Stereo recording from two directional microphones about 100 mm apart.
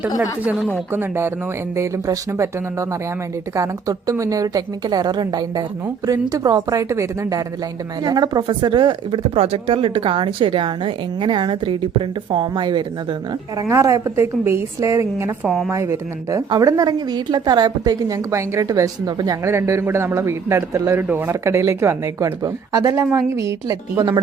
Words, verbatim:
ഡോക്ടറിൻ്റെ അടുത്ത് ചെന്ന് നോക്കുന്നുണ്ടായിരുന്നു എന്തെങ്കിലും പ്രശ്നം പറ്റുന്നുണ്ടോ എന്ന് അറിയാൻ വേണ്ടിയിട്ട്. കാരണം തൊട്ട് മുന്നേ ഒരു ടെക്നിക്കൽ എറർ ഉണ്ടായിട്ടുണ്ടായിരുന്നു, പ്രിന്റ് പ്രോപ്പർ ആയിട്ട് വരുന്നുണ്ടായിരുന്നില്ല അതിന്റെ മേലെ. ഞങ്ങളുടെ പ്രൊഫസർ ഇവിടുത്തെ പ്രൊജക്ടറിൽ ഇട്ട് കാണിച്ചു തരാണ് എങ്ങനെയാണ് ത്രീ ഡി പ്രിന്റ് ഫോം ആയി വരുന്നത് എന്ന്. ഇറങ്ങാറായപ്പോഴത്തേക്കും ബേസ് ലെയർ ഇങ്ങനെ ഫോം ആയി വരുന്നുണ്ട്. അവിടെ നിന്ന് ഇറങ്ങി വീട്ടിലെത്താറായപ്പോഴത്തേക്കും ഞങ്ങൾക്ക് ഭയങ്കരമായിട്ട് വിശന്നു. അപ്പൊ ഞങ്ങൾ രണ്ടുപേരും കൂടെ നമ്മളെ വീടിന്റെ അടുത്തുള്ള ഒരു ഡോണർ കടയിലേക്ക് വന്നേക്കുവാണ്. ഇപ്പം അതെല്ലാം വാങ്ങി വീട്ടിലെത്തി. ഇപ്പൊ നമ്മുടെ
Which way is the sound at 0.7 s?
20° right (ahead or behind).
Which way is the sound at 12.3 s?
50° right (ahead or behind).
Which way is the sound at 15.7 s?
30° right (ahead or behind).